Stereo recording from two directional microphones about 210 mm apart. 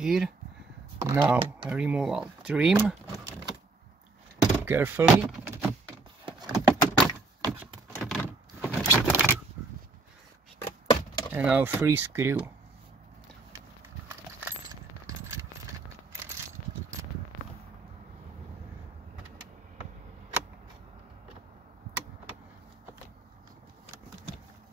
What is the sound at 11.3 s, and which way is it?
Speech, 10° right (ahead or behind).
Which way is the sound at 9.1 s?
10° right (ahead or behind).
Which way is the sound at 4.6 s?
10° right (ahead or behind).